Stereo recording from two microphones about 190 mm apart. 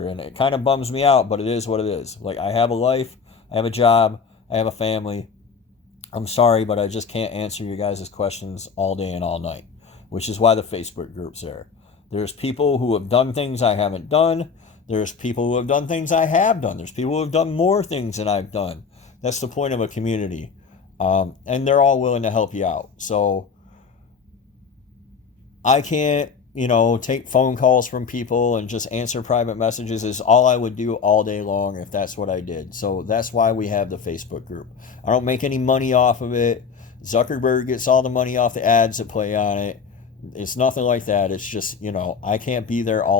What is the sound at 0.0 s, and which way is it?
Speech, 30° left (ahead or behind).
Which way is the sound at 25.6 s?
40° left (ahead or behind).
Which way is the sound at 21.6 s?
40° left (ahead or behind).